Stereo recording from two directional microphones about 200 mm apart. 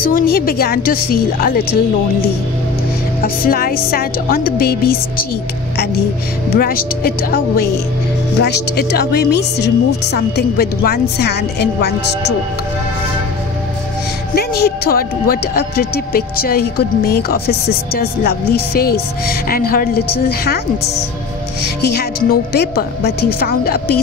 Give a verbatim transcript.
Soon he began to feel a little lonely. A fly sat on the baby's cheek and he brushed it away. Brushed it away means removed something with one's hand in one stroke. Then he thought what a pretty picture he could make of his sister's lovely face and her little hands. He had no paper, but he found a piece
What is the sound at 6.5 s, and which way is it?
Speech, 50° left (ahead or behind).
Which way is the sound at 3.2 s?
45° left (ahead or behind).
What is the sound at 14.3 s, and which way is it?
Speech, 50° left (ahead or behind).